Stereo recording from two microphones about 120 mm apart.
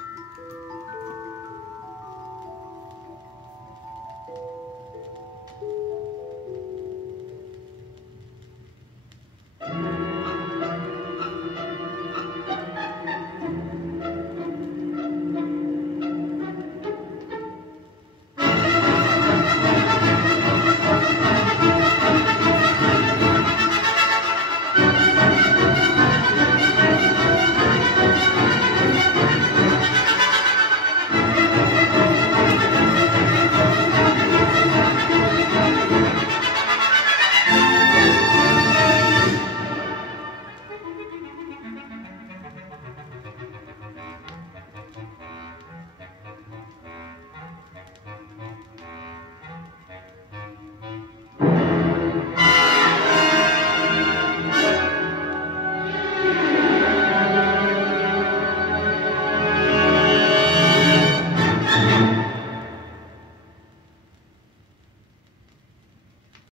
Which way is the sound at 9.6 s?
35° right (ahead or behind).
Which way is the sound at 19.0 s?
40° right (ahead or behind).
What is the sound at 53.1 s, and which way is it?
Change ringing, 40° right (ahead or behind).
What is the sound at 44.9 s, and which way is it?
Music, 40° right (ahead or behind).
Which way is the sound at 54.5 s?
35° right (ahead or behind).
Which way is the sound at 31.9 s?
40° right (ahead or behind).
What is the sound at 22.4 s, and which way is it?
Music, 40° right (ahead or behind).